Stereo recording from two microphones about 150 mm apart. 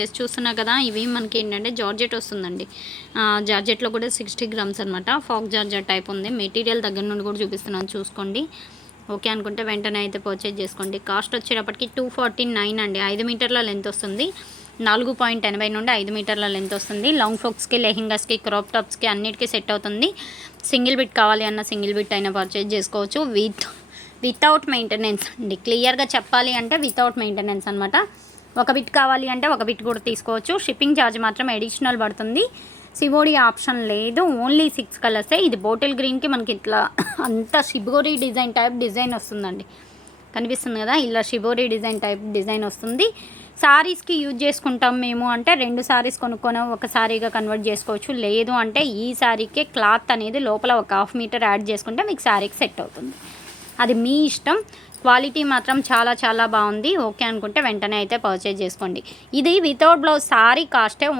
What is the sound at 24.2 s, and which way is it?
A woman's voice, 20° right (ahead or behind).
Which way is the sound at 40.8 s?
5° left (ahead or behind).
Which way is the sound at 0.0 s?
5° left (ahead or behind).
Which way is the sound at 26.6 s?
20° left (ahead or behind).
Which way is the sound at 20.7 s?
5° right (ahead or behind).